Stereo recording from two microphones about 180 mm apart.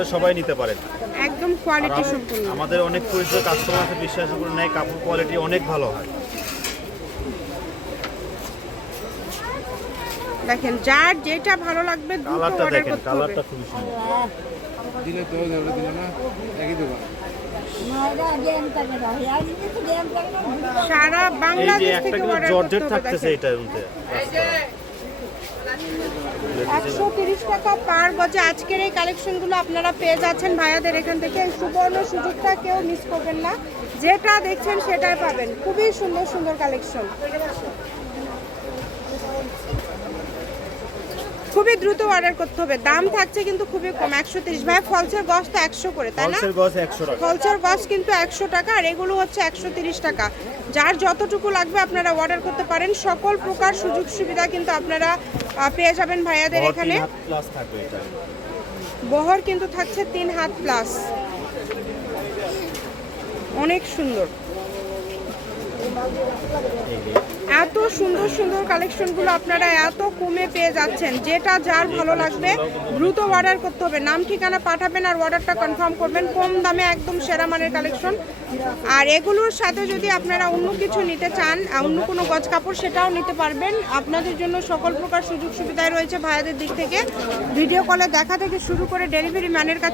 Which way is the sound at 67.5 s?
5° right (ahead or behind).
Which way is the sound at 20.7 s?
10° right (ahead or behind).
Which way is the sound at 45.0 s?
5° right (ahead or behind).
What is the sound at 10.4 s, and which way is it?
Speech, 5° right (ahead or behind).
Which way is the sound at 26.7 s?
15° right (ahead or behind).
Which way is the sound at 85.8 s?
Centre (ahead or behind).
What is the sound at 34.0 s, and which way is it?
Speech, 10° right (ahead or behind).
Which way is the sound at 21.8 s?
10° left (ahead or behind).